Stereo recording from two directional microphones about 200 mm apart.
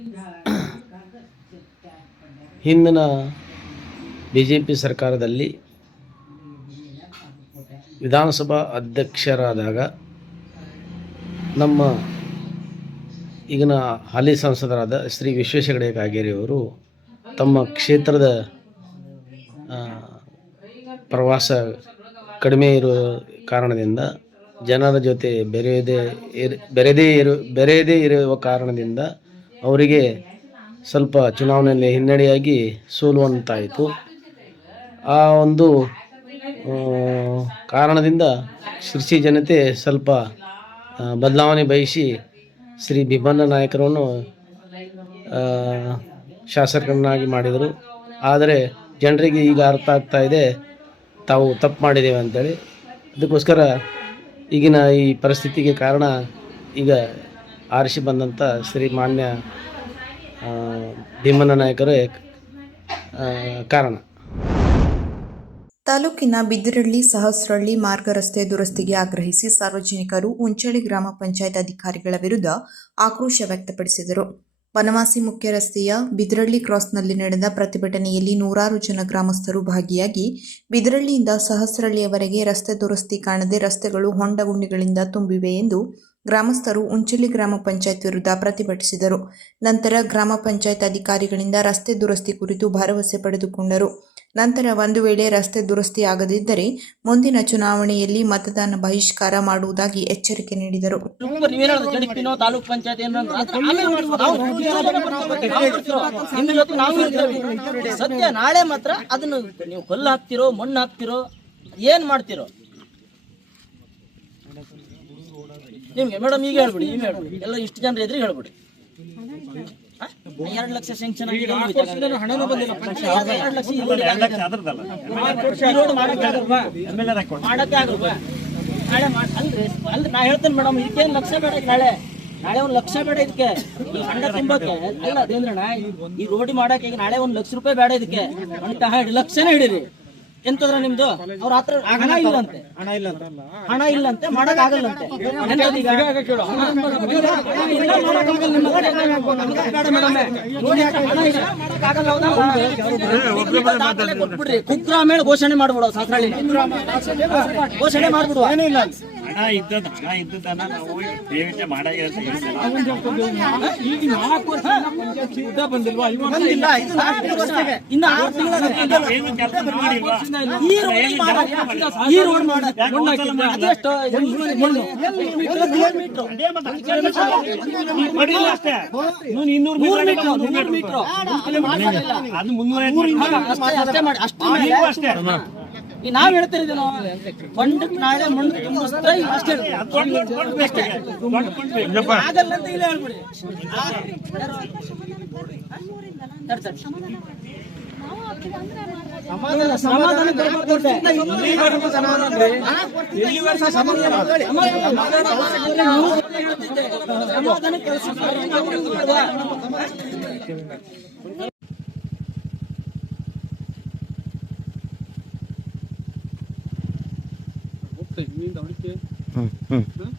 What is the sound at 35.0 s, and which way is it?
Speech, centre (ahead or behind).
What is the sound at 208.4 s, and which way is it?
Speech, 50° left (ahead or behind).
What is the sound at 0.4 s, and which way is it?
Throat clearing, centre (ahead or behind).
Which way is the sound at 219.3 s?
Centre (ahead or behind).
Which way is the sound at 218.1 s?
25° right (ahead or behind).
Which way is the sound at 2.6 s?
Centre (ahead or behind).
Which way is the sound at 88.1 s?
15° right (ahead or behind).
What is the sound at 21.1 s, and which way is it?
Speech, centre (ahead or behind).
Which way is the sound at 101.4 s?
Centre (ahead or behind).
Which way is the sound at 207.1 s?
45° left (ahead or behind).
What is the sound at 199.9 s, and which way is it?
Speech, 50° left (ahead or behind).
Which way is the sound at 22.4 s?
Centre (ahead or behind).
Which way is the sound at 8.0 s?
Centre (ahead or behind).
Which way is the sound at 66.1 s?
15° right (ahead or behind).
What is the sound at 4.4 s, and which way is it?
Speech, centre (ahead or behind).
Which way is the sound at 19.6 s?
Centre (ahead or behind).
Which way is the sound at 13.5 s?
Centre (ahead or behind).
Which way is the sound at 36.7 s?
Centre (ahead or behind).